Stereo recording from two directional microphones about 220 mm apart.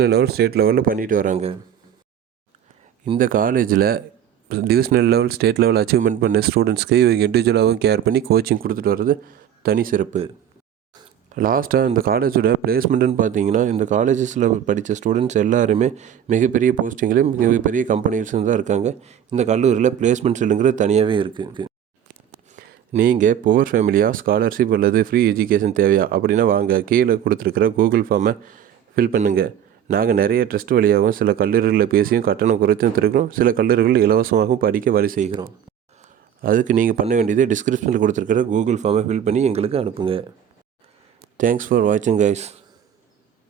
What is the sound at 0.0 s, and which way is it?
Speech, 45° right (ahead or behind).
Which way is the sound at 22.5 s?
35° right (ahead or behind).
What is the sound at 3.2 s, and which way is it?
Speech, 40° right (ahead or behind).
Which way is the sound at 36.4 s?
35° right (ahead or behind).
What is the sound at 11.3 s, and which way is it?
Speech, 40° right (ahead or behind).